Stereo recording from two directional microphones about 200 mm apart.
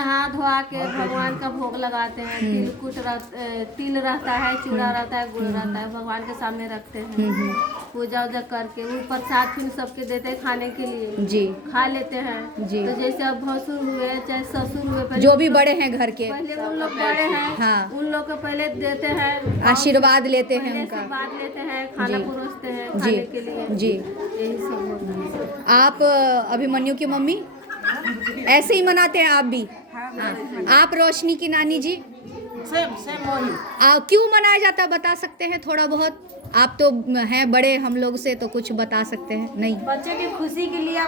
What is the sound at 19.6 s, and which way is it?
A woman's voice, 50° right (ahead or behind).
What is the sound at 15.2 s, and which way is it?
A woman's voice, 55° right (ahead or behind).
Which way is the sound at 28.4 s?
45° right (ahead or behind).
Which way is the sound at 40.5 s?
10° right (ahead or behind).